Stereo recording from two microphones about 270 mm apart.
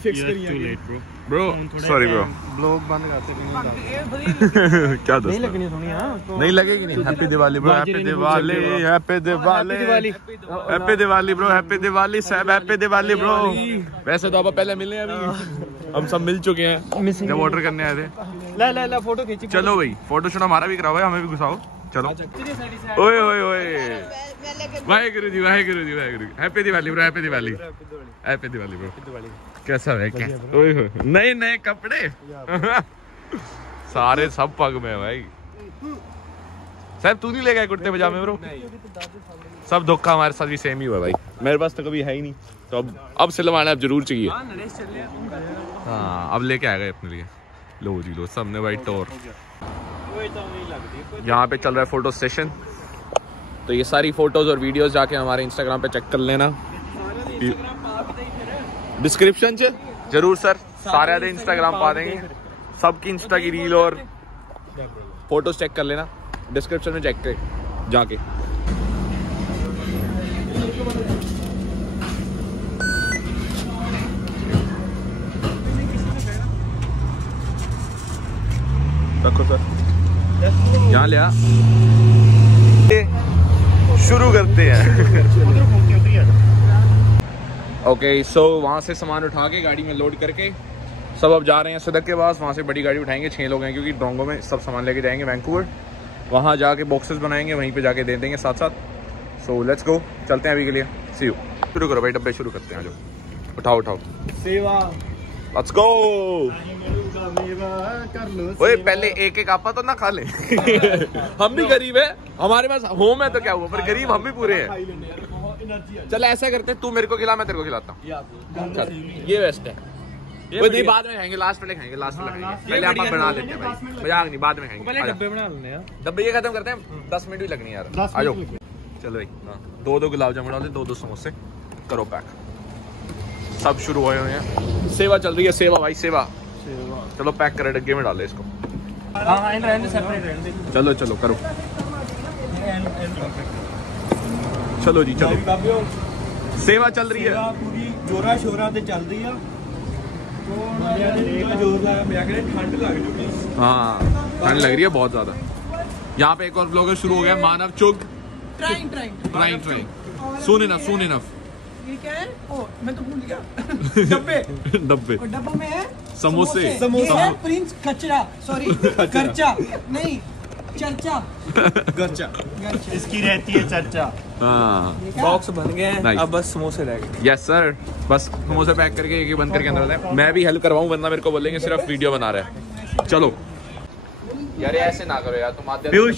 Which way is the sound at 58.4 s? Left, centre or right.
Right.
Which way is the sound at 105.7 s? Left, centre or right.
Right.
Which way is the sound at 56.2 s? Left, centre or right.
Right.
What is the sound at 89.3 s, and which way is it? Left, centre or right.
Speech, centre.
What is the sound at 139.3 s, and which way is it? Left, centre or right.
Speech, centre.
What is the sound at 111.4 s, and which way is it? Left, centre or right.
A man's voice, centre.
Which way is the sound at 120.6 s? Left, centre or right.
Right.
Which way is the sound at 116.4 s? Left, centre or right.
Right.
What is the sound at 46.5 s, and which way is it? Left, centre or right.
Speech, centre.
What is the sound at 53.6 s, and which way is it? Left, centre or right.
Speech, centre.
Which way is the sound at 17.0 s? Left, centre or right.
Centre.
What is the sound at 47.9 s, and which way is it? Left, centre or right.
Speech, centre.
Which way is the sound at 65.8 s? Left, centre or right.
Centre.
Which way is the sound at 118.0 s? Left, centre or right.
Centre.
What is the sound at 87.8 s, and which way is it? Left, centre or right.
Speech, centre.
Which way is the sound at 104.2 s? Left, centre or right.
Right.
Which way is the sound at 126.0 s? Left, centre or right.
Centre.